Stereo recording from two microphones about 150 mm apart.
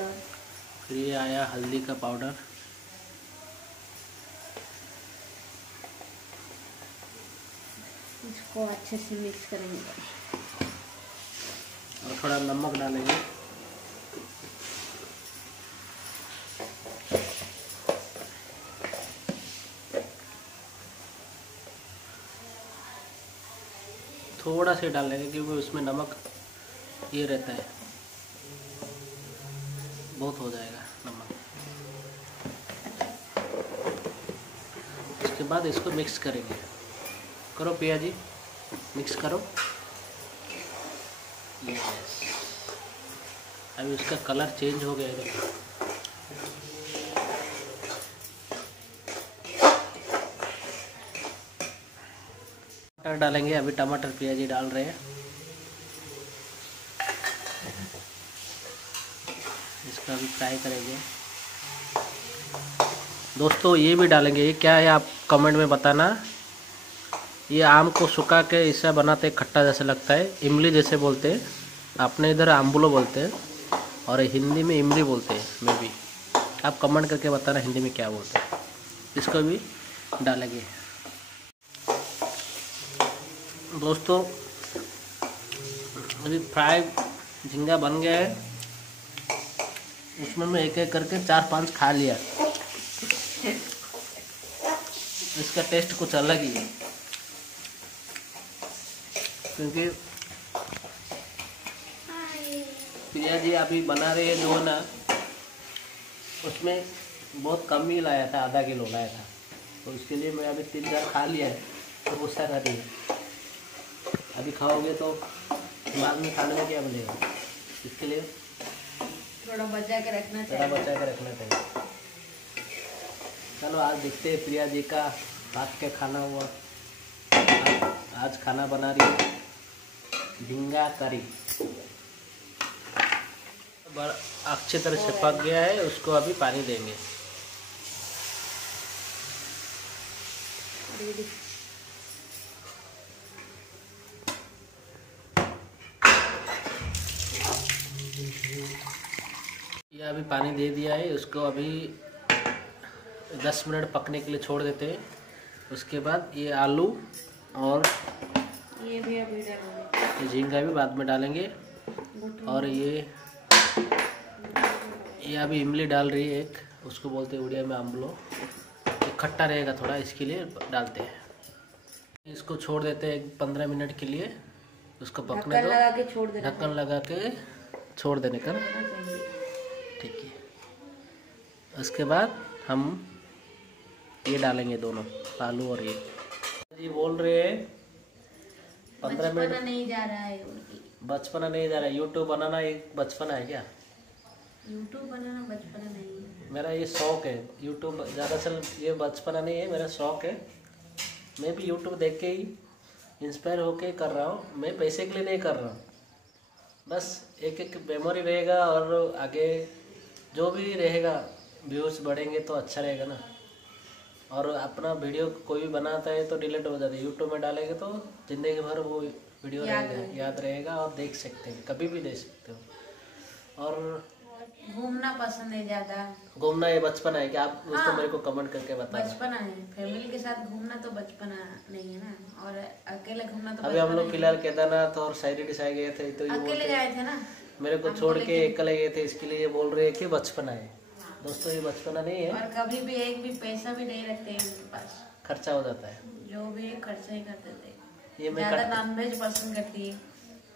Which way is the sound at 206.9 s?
5° right (ahead or behind).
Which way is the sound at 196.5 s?
10° right (ahead or behind).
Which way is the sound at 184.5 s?
15° left (ahead or behind).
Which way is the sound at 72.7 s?
15° left (ahead or behind).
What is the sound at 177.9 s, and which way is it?
Speech, 15° left (ahead or behind).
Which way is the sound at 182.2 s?
15° left (ahead or behind).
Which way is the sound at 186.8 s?
10° right (ahead or behind).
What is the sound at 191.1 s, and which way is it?
A man's voice, 10° right (ahead or behind).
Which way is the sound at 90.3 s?
10° left (ahead or behind).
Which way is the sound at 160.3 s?
5° left (ahead or behind).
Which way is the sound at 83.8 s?
15° left (ahead or behind).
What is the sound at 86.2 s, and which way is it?
Speech, 5° right (ahead or behind).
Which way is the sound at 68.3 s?
20° left (ahead or behind).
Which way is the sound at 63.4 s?
15° left (ahead or behind).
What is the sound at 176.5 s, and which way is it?
Speech, centre (ahead or behind).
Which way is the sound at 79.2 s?
15° left (ahead or behind).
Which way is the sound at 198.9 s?
5° right (ahead or behind).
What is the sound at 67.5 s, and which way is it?
Speech, 15° left (ahead or behind).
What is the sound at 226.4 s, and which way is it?
Speech, 10° right (ahead or behind).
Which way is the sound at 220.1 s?
5° right (ahead or behind).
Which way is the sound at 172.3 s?
Centre (ahead or behind).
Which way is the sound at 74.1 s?
15° left (ahead or behind).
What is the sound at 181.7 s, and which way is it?
Speech, 15° left (ahead or behind).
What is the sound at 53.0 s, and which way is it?
Speech, 10° left (ahead or behind).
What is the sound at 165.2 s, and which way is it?
A man's voice, centre (ahead or behind).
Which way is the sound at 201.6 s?
5° right (ahead or behind).